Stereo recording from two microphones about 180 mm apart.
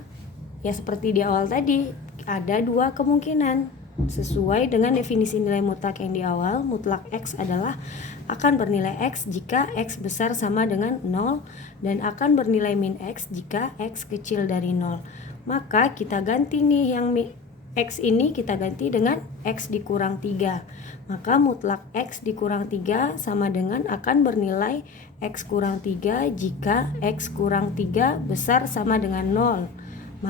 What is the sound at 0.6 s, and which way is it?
A woman's voice, 45° left (ahead or behind).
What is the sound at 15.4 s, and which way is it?
A woman's voice, 45° left (ahead or behind).